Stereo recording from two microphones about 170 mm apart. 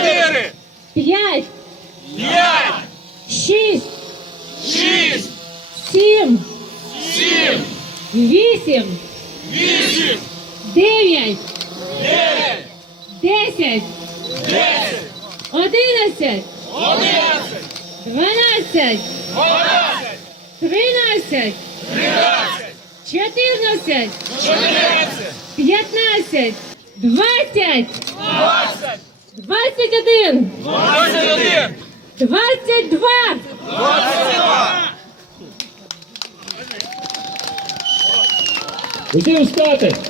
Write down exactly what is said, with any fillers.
чотири, п'ять, п'ять, шість, шість, сім, сім, вісім, вісім, дев'ять, дев'ять, десять, десять, одинадцять, одинадцять, дванадцять, дванадцять, тринадцять, тринадцять, чотирнадцять, чотирнадцять, п'ятнадцять, двадцять, двадцять, двадцять один, двадцять один, двадцять два, двадцять два. Усім встати!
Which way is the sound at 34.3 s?
50° right (ahead or behind).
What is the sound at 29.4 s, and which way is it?
A woman's voice, 10° right (ahead or behind).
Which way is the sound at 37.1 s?
50° left (ahead or behind).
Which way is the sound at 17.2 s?
35° right (ahead or behind).